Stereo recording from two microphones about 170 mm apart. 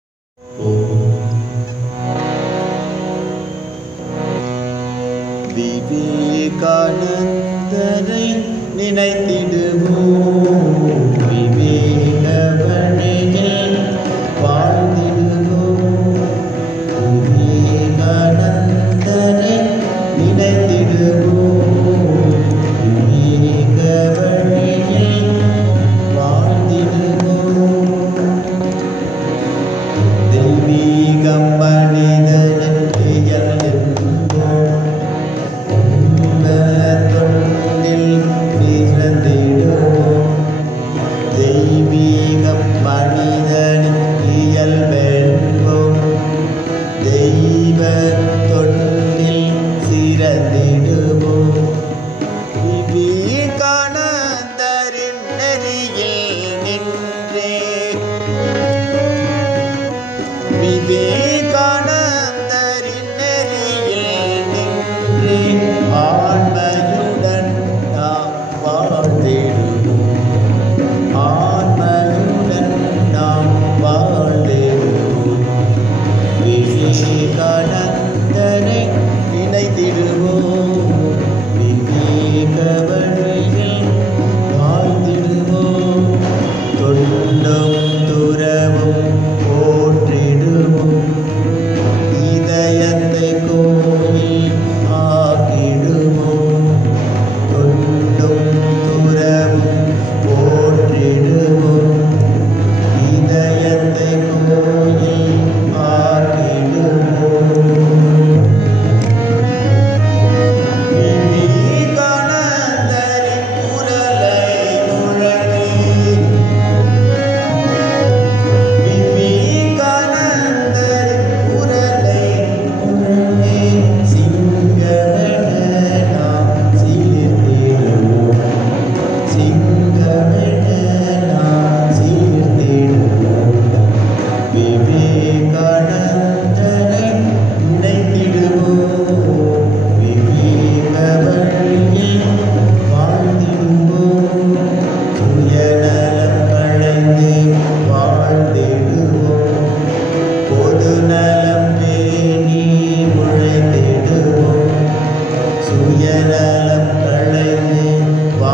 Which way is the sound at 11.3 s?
30° right (ahead or behind).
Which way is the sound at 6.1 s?
25° right (ahead or behind).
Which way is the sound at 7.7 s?
25° right (ahead or behind).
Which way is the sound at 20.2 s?
25° right (ahead or behind).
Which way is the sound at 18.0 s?
30° right (ahead or behind).